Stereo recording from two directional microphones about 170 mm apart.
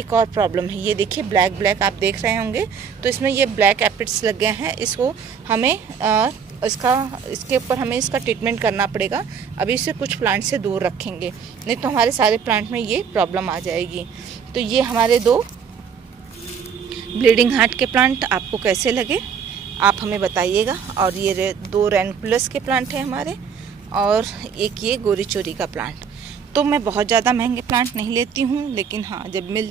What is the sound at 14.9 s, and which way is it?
Speech, 20° right (ahead or behind).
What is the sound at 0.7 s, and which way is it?
A woman's voice, 10° right (ahead or behind).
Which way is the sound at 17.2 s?
5° right (ahead or behind).